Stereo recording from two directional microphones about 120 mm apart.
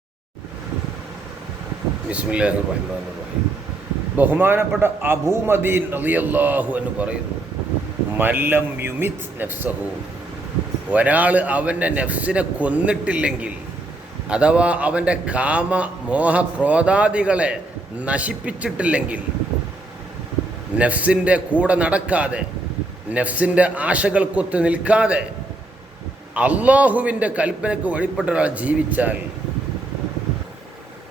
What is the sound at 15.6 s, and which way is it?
A man's voice, 10° right (ahead or behind).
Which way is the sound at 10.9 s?
15° right (ahead or behind).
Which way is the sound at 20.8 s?
10° right (ahead or behind).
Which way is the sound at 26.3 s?
10° right (ahead or behind).